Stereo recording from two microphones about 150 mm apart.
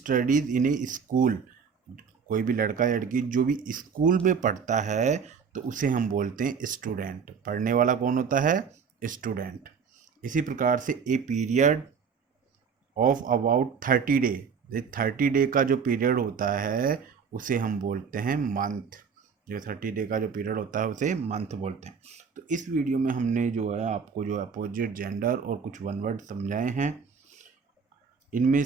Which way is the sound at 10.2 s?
60° right (ahead or behind).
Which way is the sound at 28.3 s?
60° right (ahead or behind).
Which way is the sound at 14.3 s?
70° right (ahead or behind).